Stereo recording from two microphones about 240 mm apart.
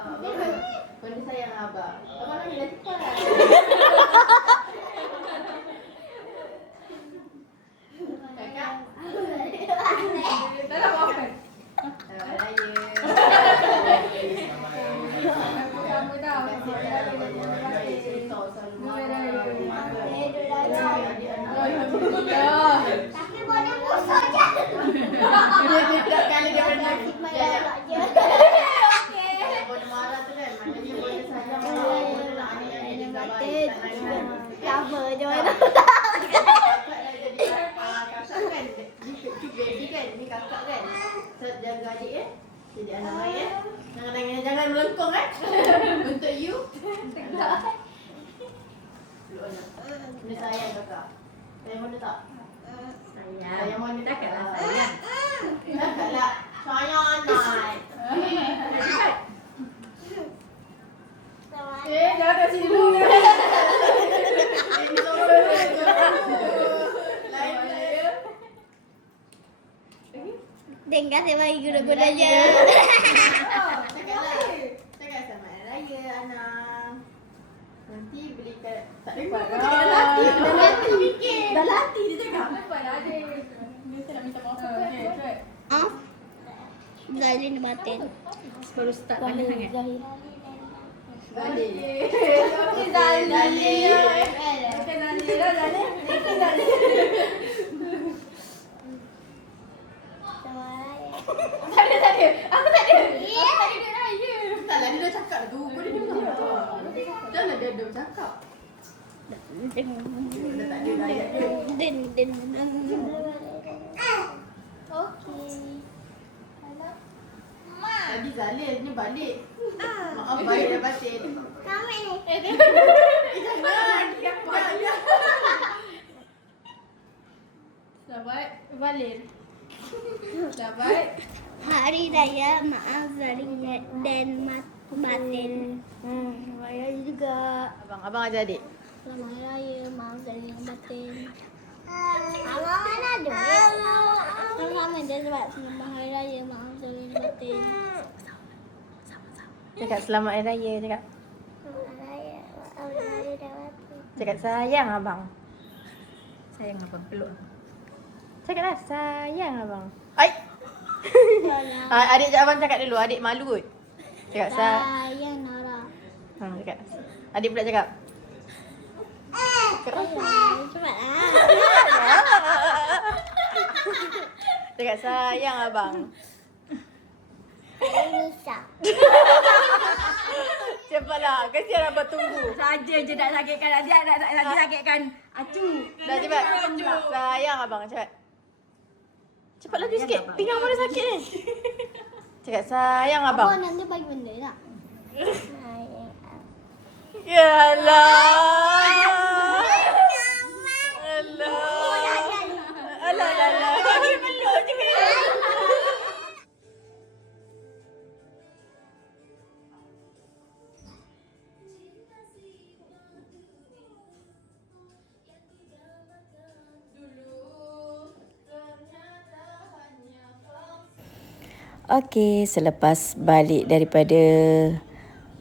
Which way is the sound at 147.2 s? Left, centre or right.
Left.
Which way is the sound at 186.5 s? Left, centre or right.
Right.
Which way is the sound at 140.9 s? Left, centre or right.
Centre.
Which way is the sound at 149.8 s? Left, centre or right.
Centre.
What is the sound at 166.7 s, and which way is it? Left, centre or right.
A woman's voice, centre.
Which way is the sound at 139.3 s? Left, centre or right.
Centre.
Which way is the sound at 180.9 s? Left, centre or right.
Centre.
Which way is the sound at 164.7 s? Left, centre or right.
Centre.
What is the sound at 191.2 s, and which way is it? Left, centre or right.
Speech, right.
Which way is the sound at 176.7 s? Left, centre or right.
Left.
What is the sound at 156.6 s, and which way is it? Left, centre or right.
Speech, left.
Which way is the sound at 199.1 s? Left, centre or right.
Centre.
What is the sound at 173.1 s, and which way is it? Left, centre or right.
Laughter, right.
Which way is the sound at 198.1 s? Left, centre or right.
Centre.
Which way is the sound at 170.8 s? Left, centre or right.
Left.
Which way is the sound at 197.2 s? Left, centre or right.
Centre.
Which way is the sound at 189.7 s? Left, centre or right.
Centre.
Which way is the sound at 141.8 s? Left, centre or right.
Left.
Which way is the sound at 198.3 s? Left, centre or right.
Centre.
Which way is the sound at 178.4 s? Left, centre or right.
Centre.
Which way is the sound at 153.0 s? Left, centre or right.
Left.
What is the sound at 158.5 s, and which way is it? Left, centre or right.
A woman's voice, centre.